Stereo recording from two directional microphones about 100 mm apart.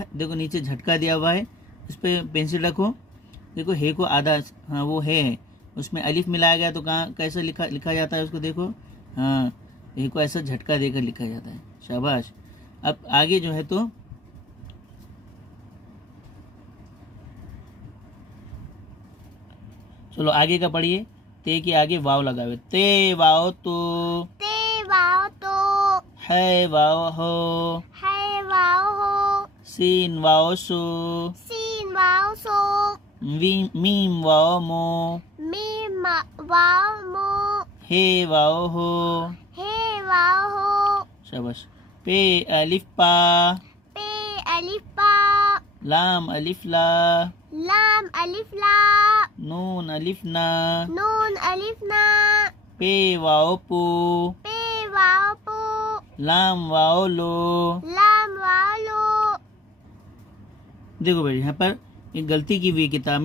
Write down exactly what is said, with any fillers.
देखो नीचे झटका दिया हुआ है, उस पर पेंसिल रखो। देखो हे को आधा, हाँ वो है, है उसमें अलिफ मिलाया गया तो कहाँ कैसे लिखा लिखा जाता है उसको देखो, हाँ हे को ऐसा झटका देकर लिखा जाता है, शाबाश। अब आगे जो है तो चलो आगे का पढ़िए। ते के आगे वाव लगावे, ते वाव तो, ते वाव तो, है वाव हो, है वाव हो, सीन वाव सो, सीन वाव सो, मीम वाव मो, मीम वाव मो, हे वाव हो, हे वाव हो, शाबाश। पे अलिफ पा, पे अलिफ पा, लाम अलिफ ला, लाम अलिफ ला, नून अलिफ ना, नून अलिफ ना, पे वाव पू, पे वाव पू, लाम वाव लो, लाम वाव लो। देखो भाई यहाँ पर एक गलती की हुई किताब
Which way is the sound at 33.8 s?
30° left (ahead or behind).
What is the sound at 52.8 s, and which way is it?
Speech, 35° left (ahead or behind).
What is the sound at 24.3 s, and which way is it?
Child singing, 45° right (ahead or behind).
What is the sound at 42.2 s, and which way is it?
Speech, 40° left (ahead or behind).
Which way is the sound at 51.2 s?
45° right (ahead or behind).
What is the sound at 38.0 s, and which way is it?
Speech, 35° left (ahead or behind).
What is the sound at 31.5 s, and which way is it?
Child singing, 55° right (ahead or behind).